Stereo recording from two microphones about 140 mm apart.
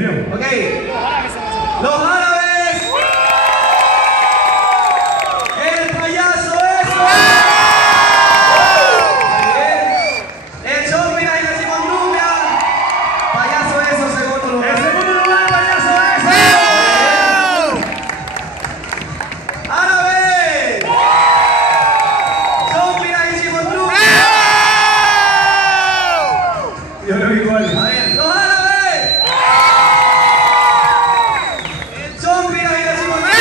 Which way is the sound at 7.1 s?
5° left (ahead or behind).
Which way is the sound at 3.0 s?
65° right (ahead or behind).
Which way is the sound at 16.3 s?
Centre (ahead or behind).